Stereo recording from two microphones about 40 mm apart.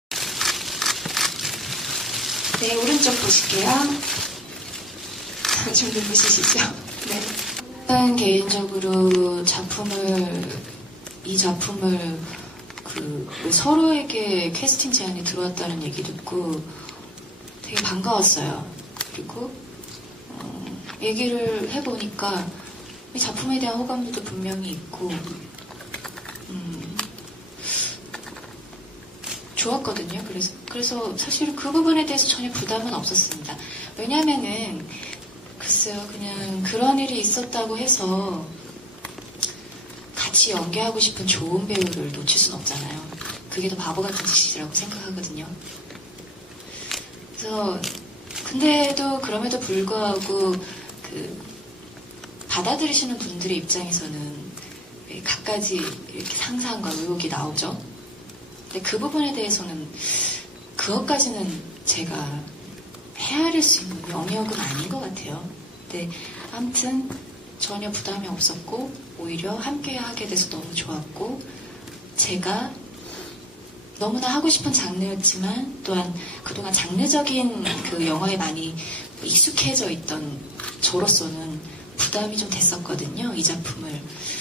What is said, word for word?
네, 오른쪽 보실게요. 준비 보시시죠. 네. 일단 개인적으로 작품을 이 작품을 그 서로에게 캐스팅 제안이 들어왔다는 얘기 듣고 되게 반가웠어요. 그리고 어, 얘기를 해보니까 이 작품에 대한 호감도도 분명히 있고 음, 좋았거든요. 그래서 그래서 사실 그 부분에 대해서 전혀 부담은 없었습니다. 왜냐면은 글쎄요, 그냥 그런 일이 있었다고 해서 같이 연기하고 싶은 좋은 배우를 놓칠 순 없잖아요. 그게 더 바보 같은 짓이라고 생각하거든요. 그래서 근데도 그럼에도 불구하고 그 받아들이시는 분들의 입장에서는 갖가지 이렇게 상상과 의혹이 나오죠. 근데 그 부분에 대해서는 그것까지는 제가 헤아릴 수 있는 영역은 아닌 것 같아요. 근데 아무튼 전혀 부담이 없었고 오히려 함께 하게 돼서 너무 좋았고 제가 너무나 하고 싶은 장르였지만 또한 그동안 장르적인 그 영화에 많이 익숙해져 있던 저로서는 부담이 좀 됐었거든요. 이 작품을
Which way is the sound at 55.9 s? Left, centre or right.
Left.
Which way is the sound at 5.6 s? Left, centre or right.
Left.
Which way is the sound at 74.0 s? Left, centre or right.
Left.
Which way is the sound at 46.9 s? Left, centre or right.
Centre.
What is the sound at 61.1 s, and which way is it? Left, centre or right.
A woman's voice, left.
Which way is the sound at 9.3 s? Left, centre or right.
Left.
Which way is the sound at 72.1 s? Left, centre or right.
Left.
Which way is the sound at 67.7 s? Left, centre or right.
Left.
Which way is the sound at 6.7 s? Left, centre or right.
Centre.